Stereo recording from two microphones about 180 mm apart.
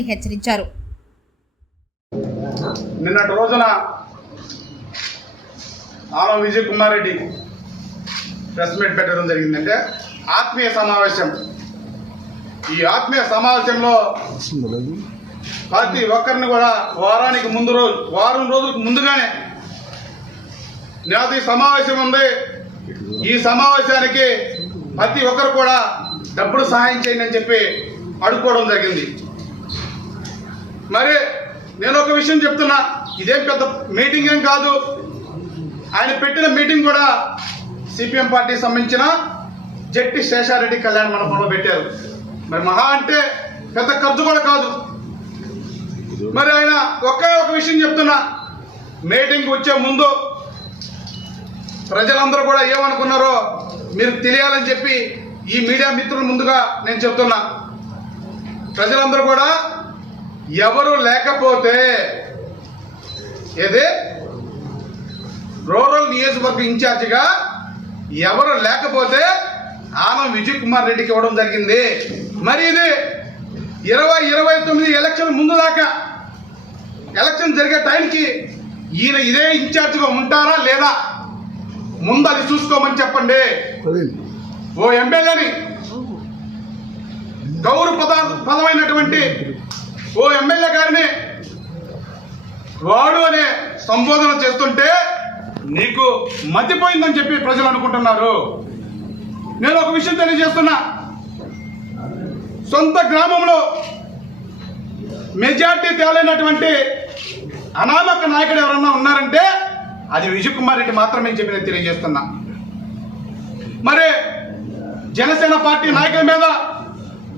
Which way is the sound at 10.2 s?
15° left (ahead or behind).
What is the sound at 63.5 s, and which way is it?
A man's voice, 15° left (ahead or behind).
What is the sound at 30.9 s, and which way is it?
A man's voice, 15° left (ahead or behind).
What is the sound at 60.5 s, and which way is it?
A man's voice, 15° left (ahead or behind).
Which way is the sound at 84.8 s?
15° left (ahead or behind).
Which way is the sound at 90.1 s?
15° left (ahead or behind).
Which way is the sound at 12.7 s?
15° left (ahead or behind).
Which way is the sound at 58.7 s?
15° left (ahead or behind).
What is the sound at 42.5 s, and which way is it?
A man's voice, 15° left (ahead or behind).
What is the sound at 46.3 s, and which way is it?
A man's voice, 15° left (ahead or behind).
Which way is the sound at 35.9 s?
15° left (ahead or behind).